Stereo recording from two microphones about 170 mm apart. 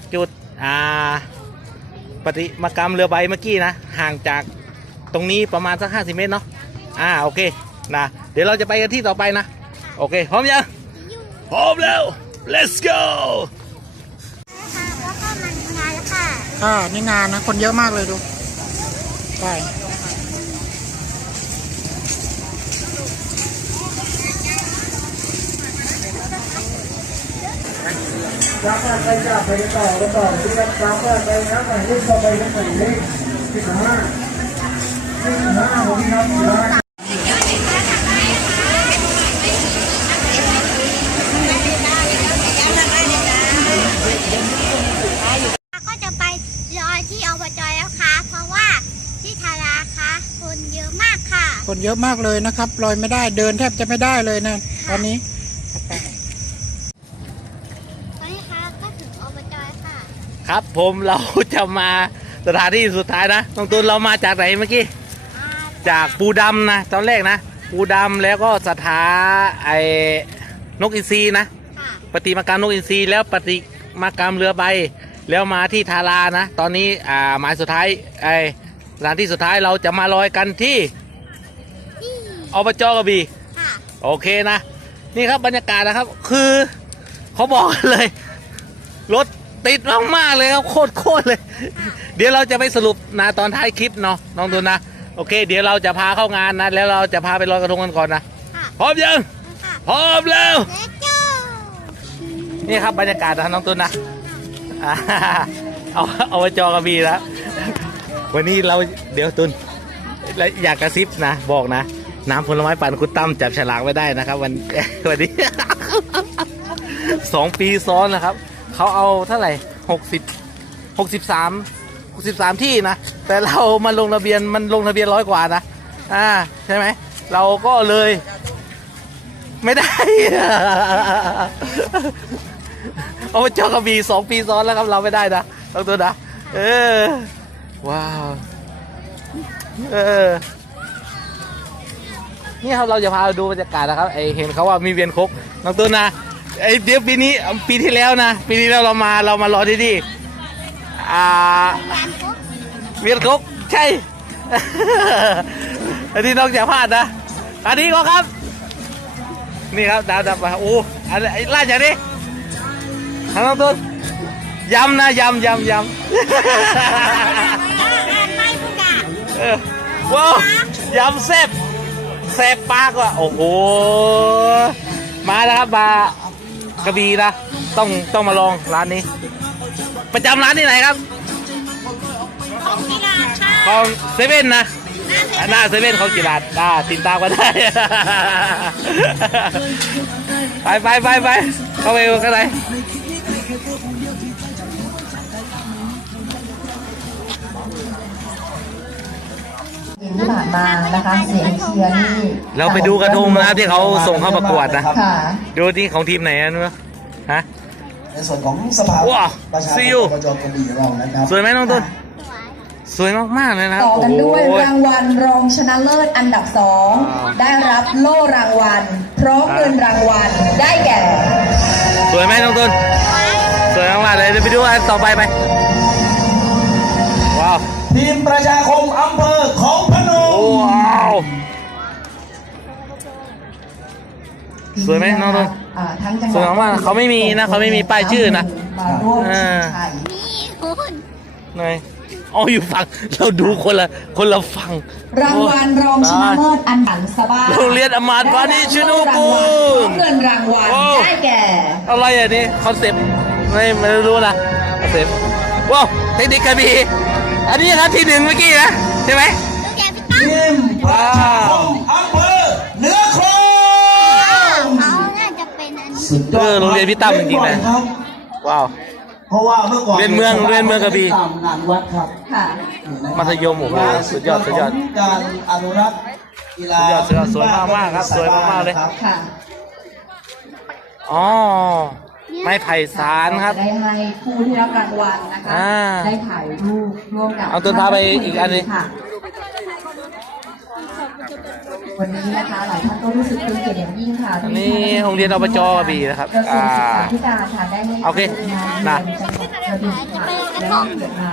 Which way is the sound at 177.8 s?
5° right (ahead or behind).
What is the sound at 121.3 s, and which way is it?
Speech, centre (ahead or behind).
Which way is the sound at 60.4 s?
5° right (ahead or behind).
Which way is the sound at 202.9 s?
15° right (ahead or behind).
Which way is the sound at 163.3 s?
10° left (ahead or behind).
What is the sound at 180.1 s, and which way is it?
Speech, 5° left (ahead or behind).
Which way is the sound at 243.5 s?
10° right (ahead or behind).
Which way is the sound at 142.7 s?
10° left (ahead or behind).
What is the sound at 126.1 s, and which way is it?
Speech, 15° right (ahead or behind).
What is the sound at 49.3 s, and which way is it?
Speech, 5° left (ahead or behind).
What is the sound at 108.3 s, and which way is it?
A man's voice, 25° right (ahead or behind).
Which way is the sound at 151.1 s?
5° left (ahead or behind).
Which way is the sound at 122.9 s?
15° right (ahead or behind).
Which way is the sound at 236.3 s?
10° left (ahead or behind).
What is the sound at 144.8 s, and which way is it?
Speech, centre (ahead or behind).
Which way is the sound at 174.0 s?
20° right (ahead or behind).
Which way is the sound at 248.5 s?
55° left (ahead or behind).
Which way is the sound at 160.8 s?
10° right (ahead or behind).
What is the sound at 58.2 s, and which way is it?
Vehicle, 40° left (ahead or behind).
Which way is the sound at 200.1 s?
15° left (ahead or behind).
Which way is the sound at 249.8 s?
45° right (ahead or behind).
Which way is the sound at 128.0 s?
10° left (ahead or behind).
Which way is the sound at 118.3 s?
10° right (ahead or behind).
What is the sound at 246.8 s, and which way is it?
A woman's voice, 45° right (ahead or behind).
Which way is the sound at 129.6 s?
Centre (ahead or behind).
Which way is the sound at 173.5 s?
30° right (ahead or behind).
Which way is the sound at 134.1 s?
10° right (ahead or behind).